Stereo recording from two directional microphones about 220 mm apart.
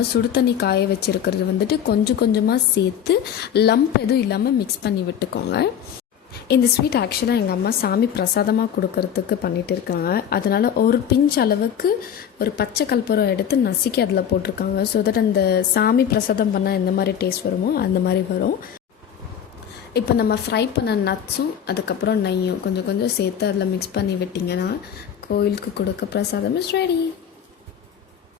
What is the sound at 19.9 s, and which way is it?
A woman's voice, 45° left (ahead or behind).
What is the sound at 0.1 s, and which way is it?
Speech, 45° left (ahead or behind).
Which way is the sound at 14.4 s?
45° left (ahead or behind).